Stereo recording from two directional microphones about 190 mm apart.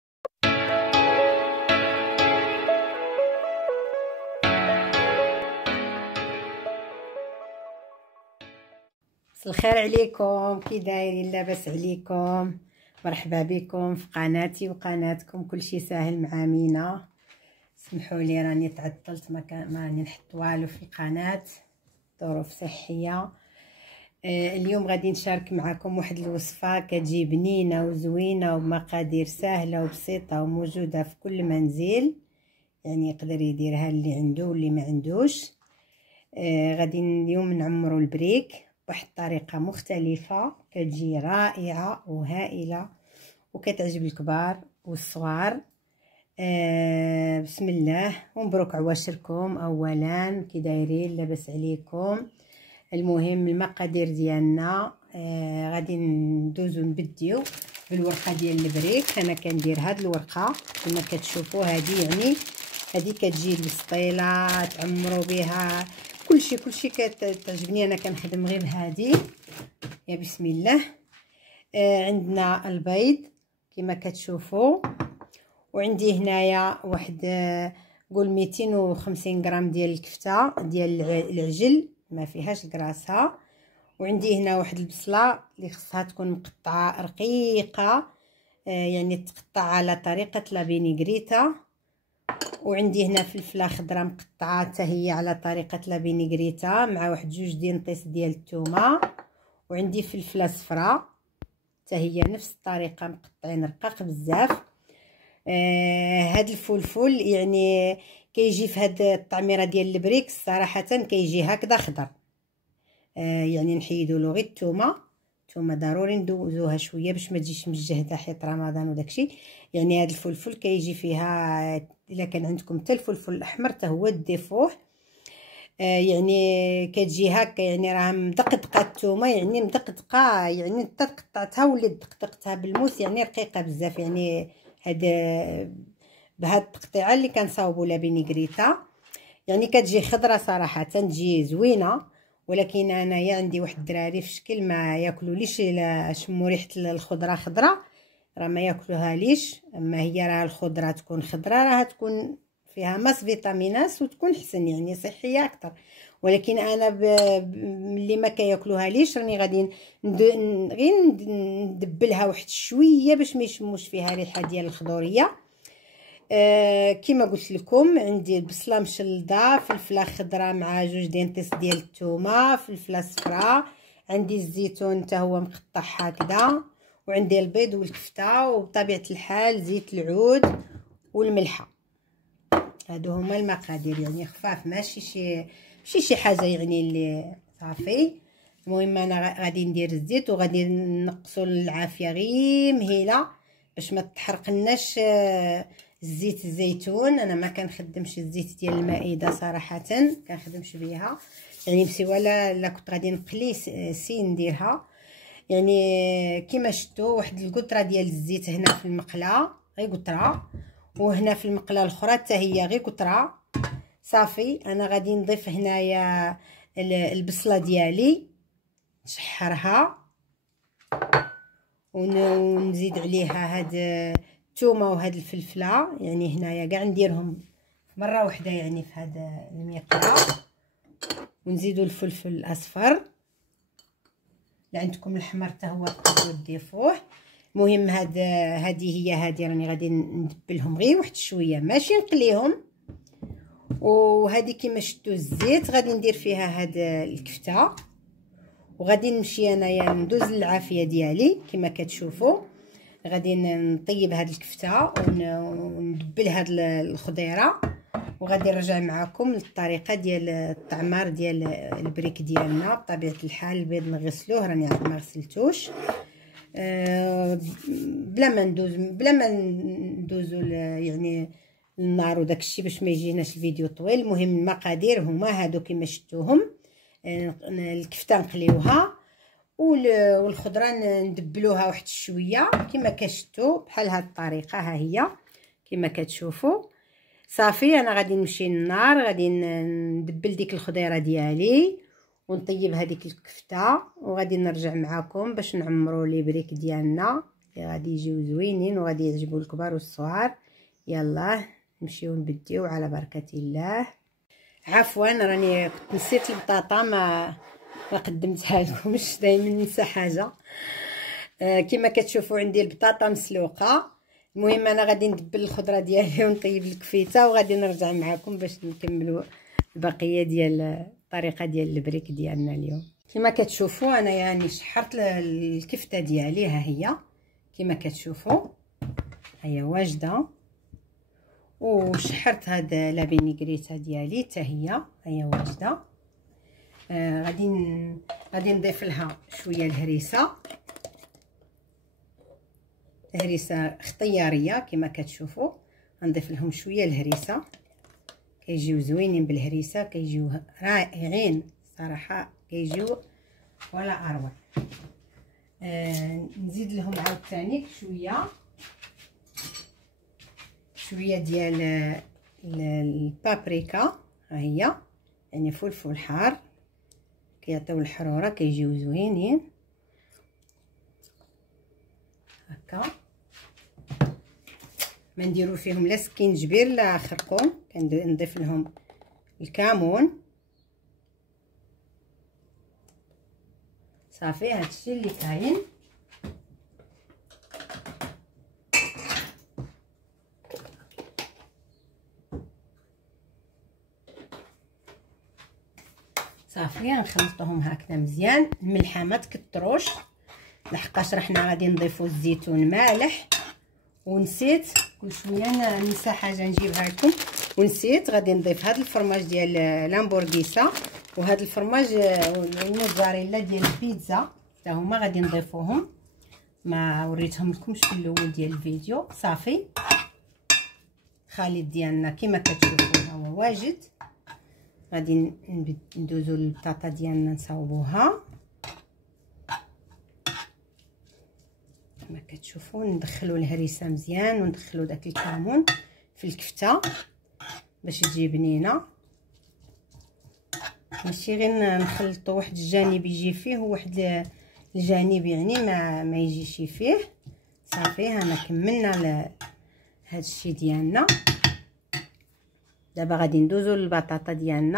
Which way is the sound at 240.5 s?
35° left (ahead or behind).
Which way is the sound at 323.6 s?
50° left (ahead or behind).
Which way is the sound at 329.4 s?
45° left (ahead or behind).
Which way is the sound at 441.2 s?
45° left (ahead or behind).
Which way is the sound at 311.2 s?
50° left (ahead or behind).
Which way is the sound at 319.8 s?
10° left (ahead or behind).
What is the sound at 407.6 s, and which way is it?
Speech, 45° left (ahead or behind).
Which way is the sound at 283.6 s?
25° left (ahead or behind).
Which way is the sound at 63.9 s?
40° left (ahead or behind).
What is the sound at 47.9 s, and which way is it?
Speech, 40° left (ahead or behind).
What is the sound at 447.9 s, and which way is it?
Speech, 45° left (ahead or behind).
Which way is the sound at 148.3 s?
35° left (ahead or behind).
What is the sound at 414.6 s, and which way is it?
Speech, 40° left (ahead or behind).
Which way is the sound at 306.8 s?
25° left (ahead or behind).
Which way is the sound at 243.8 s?
45° left (ahead or behind).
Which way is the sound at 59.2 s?
50° left (ahead or behind).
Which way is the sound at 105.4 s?
45° left (ahead or behind).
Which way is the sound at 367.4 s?
50° left (ahead or behind).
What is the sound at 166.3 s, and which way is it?
Speech, 45° left (ahead or behind).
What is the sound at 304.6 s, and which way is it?
A woman's voice, 50° left (ahead or behind).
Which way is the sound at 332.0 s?
45° left (ahead or behind).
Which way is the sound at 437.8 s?
50° left (ahead or behind).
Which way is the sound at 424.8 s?
50° left (ahead or behind).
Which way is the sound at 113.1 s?
35° left (ahead or behind).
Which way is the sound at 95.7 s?
35° left (ahead or behind).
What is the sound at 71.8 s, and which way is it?
Speech, 45° left (ahead or behind).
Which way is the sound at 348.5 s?
55° left (ahead or behind).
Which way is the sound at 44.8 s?
10° left (ahead or behind).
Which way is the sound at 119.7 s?
40° left (ahead or behind).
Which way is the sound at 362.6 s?
45° left (ahead or behind).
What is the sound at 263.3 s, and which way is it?
Speech, 50° left (ahead or behind).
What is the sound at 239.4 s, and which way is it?
Speech, 30° left (ahead or behind).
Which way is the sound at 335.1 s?
40° left (ahead or behind).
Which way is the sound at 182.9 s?
35° left (ahead or behind).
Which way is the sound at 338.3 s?
55° left (ahead or behind).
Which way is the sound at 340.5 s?
45° left (ahead or behind).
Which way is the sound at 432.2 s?
50° left (ahead or behind).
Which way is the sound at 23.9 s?
40° left (ahead or behind).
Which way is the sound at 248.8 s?
45° left (ahead or behind).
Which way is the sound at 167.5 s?
40° left (ahead or behind).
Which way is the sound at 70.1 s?
50° left (ahead or behind).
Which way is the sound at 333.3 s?
25° left (ahead or behind).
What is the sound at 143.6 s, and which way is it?
Speech, 40° left (ahead or behind).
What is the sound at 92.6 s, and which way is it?
Speech, 45° left (ahead or behind).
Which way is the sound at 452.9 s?
15° left (ahead or behind).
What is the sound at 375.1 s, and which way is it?
Speech, 55° left (ahead or behind).